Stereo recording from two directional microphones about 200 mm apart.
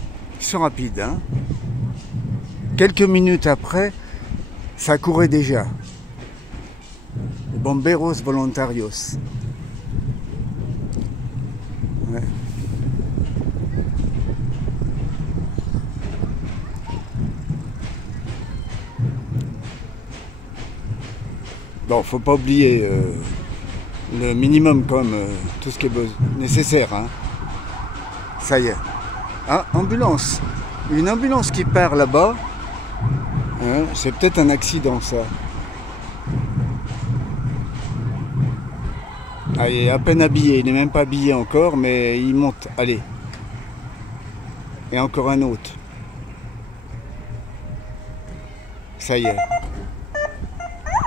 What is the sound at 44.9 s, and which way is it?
Speech, 35° left (ahead or behind).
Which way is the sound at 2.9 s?
25° left (ahead or behind).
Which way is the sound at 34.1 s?
30° left (ahead or behind).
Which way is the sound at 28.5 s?
15° left (ahead or behind).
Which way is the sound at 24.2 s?
35° left (ahead or behind).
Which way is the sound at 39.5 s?
30° left (ahead or behind).